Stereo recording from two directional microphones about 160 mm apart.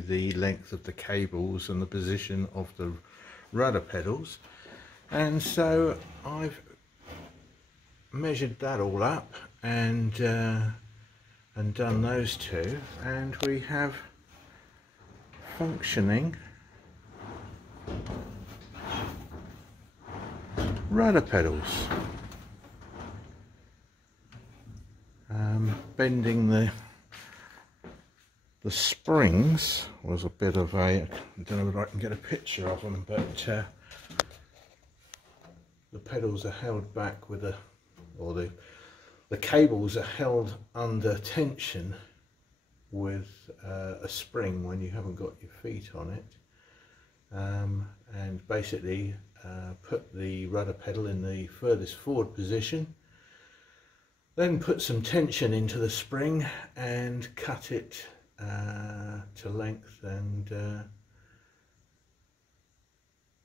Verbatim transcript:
the length of the cables and the position of the rudder pedals, and so I've measured that all up and uh, and done those two, and we have functioning rudder pedals, um, bending the the springs was a bit of a, I don't know whether I can get a picture of them, but uh, the pedals are held back with a, or the the cables are held under tension with uh, a spring when you haven't got your feet on it, um, and basically uh, put the rudder pedal in the furthest forward position, then put some tension into the spring and cut it uh, to length, and uh,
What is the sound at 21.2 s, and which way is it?
Speech, 10° right (ahead or behind).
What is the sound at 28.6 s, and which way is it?
Speech, 15° right (ahead or behind).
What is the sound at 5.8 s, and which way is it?
Speech, centre (ahead or behind).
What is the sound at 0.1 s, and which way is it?
Speech, 20° left (ahead or behind).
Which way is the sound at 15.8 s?
15° right (ahead or behind).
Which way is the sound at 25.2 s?
10° right (ahead or behind).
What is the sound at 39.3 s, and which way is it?
Speech, 5° left (ahead or behind).